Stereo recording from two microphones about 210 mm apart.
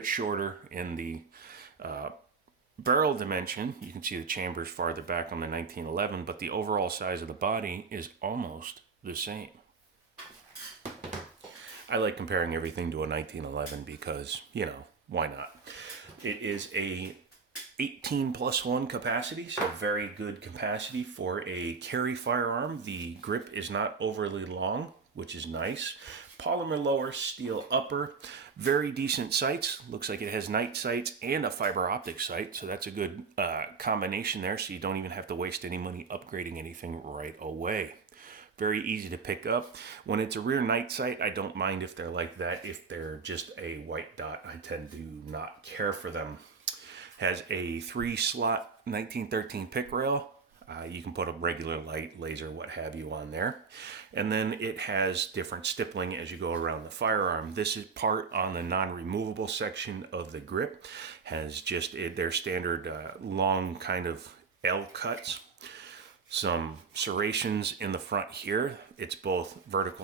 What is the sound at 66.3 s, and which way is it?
Speech, 55° right (ahead or behind).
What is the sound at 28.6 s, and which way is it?
Speech, 50° right (ahead or behind).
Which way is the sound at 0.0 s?
40° right (ahead or behind).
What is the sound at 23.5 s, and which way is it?
Speech, 60° right (ahead or behind).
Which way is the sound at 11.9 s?
55° right (ahead or behind).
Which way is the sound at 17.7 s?
50° right (ahead or behind).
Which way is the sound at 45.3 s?
50° right (ahead or behind).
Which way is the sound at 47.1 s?
55° right (ahead or behind).